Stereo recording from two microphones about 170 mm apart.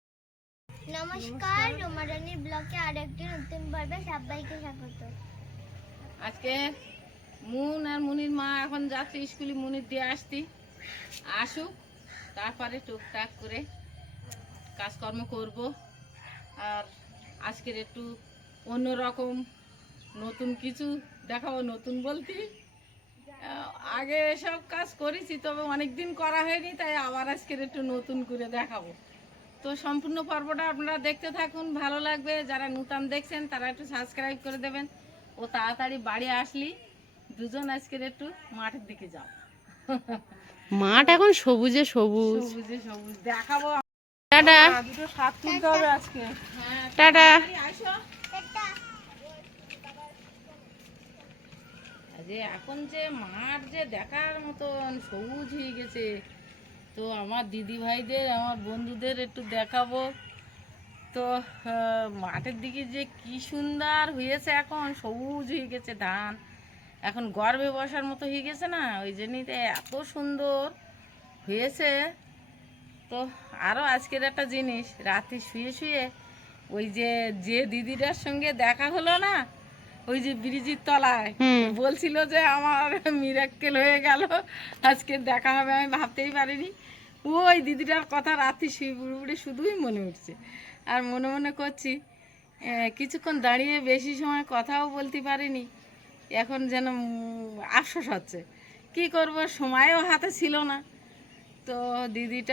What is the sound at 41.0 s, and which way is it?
Speech, centre (ahead or behind).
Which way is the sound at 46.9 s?
Centre (ahead or behind).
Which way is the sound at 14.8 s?
Centre (ahead or behind).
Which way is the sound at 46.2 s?
30° right (ahead or behind).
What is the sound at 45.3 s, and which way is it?
Speech, 15° left (ahead or behind).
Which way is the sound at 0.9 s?
Centre (ahead or behind).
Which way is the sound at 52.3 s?
35° left (ahead or behind).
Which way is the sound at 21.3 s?
Centre (ahead or behind).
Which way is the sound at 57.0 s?
45° left (ahead or behind).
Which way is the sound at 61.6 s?
5° right (ahead or behind).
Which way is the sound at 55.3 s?
70° left (ahead or behind).